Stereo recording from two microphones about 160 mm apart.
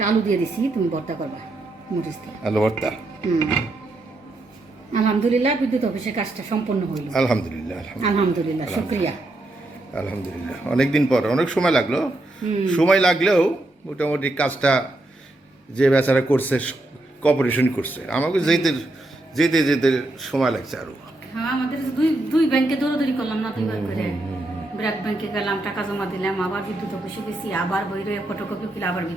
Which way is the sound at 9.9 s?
10° left (ahead or behind).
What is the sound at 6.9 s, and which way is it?
Speech, 5° left (ahead or behind).